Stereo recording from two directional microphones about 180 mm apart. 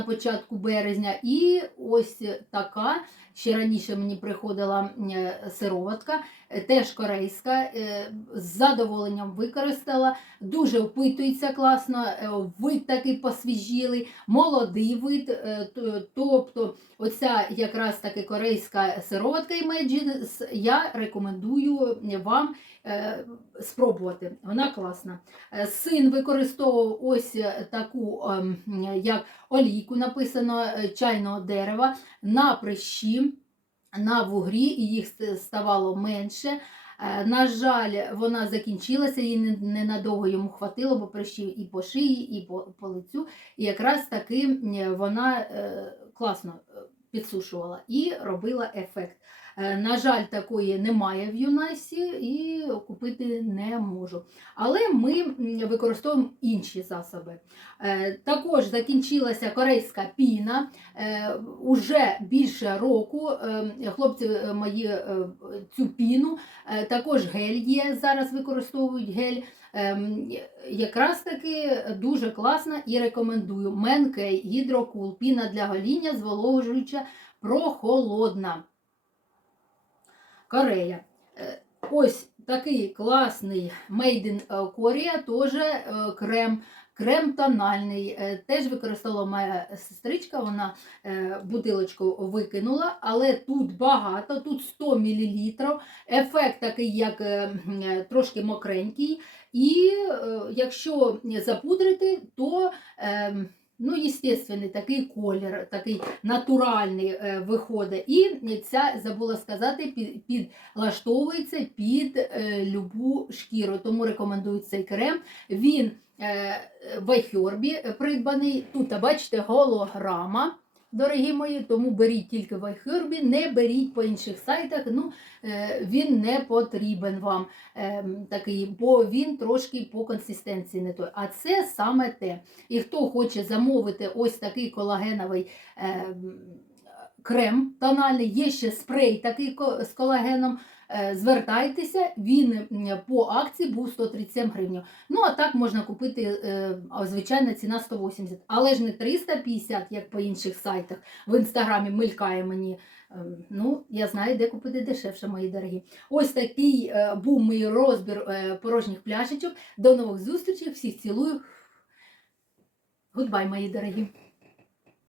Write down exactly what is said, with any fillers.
початку березня. І ось така, ще раніше мені приходила сироватка, теж корейська, з задоволенням використала, дуже впитується класно, вид такий посвіжілий, молодий вид, тобто оця якраз таки корейська сироватка Imagine я рекомендую вам спробувати, вона класна. Син використовував ось таку, як олійку, написано, чайного дерева, на прищі, на вугрі, і їх ставало менше. На жаль, вона закінчилася, їй ненадовго йому хватило, бо прищів і по шиї, і по, по лицю. І якраз таки вона класно підсушувала і робила ефект. На жаль, такої немає в Юнайсі і купити не можу. Але ми використовуємо інші засоби. Також закінчилася корейська піна. Уже більше року хлопці мої цю піну, також гель є, зараз використовують гель. Якраз таки дуже класна і рекомендую. Менкей Гідрокул, піна для гоління, зволожуюча, прохолодна. Корея. Ось такий класний Made in Korea, теж крем, крем тональний. Теж використала моя сестричка, вона бутилочку викинула, але тут багато, тут сто мілілітрів. Ефект такий, як трошки мокренький. І якщо запудрити, то ну, естественний такий колір, такий натуральний е, виходить. І ця, забула сказати, під, підлаштовується під е, любу шкіру. Тому рекомендую цей крем. Він е, в Айхербі придбаний. Тут, бачите, голограма, дорогі мої, тому беріть тільки в Айхербі, не беріть по інших сайтах, ну, е, він не потрібен вам, е, такий, бо він трошки по консистенції не той. А це саме те. І хто хоче замовити ось такий колагеновий е, крем тональний, є ще спрей такий з колагеном, е, звертайтеся, він по акції був сто тридцять сім гривень. Ну, а так можна купити, е, звичайна ціна сто вісімдесят, але ж не триста п'ятдесят, як по інших сайтах. В інстаграмі мелькає мені, е, ну, я знаю, де купити дешевше, мої дорогі. Ось такий е, був мій розбір е, порожніх пляшечок. До нових зустрічей, всіх цілую. Гудбай, мої дорогі.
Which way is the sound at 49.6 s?
20° left (ahead or behind).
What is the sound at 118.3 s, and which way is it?
A woman's voice, 15° left (ahead or behind).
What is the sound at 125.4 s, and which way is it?
A woman's voice, 20° left (ahead or behind).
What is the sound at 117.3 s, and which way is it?
Speech, 15° left (ahead or behind).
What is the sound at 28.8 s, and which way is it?
Speech, 15° left (ahead or behind).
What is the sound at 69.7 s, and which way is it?
Speech, 15° left (ahead or behind).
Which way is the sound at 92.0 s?
15° left (ahead or behind).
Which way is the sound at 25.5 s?
20° left (ahead or behind).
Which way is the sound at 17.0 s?
20° left (ahead or behind).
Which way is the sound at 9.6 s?
15° left (ahead or behind).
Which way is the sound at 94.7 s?
15° left (ahead or behind).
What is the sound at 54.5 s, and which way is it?
Speech, 15° left (ahead or behind).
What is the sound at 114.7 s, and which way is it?
Speech, 15° left (ahead or behind).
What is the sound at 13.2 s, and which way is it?
A woman's voice, 20° left (ahead or behind).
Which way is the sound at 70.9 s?
15° left (ahead or behind).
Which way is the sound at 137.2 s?
15° left (ahead or behind).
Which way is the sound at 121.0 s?
10° left (ahead or behind).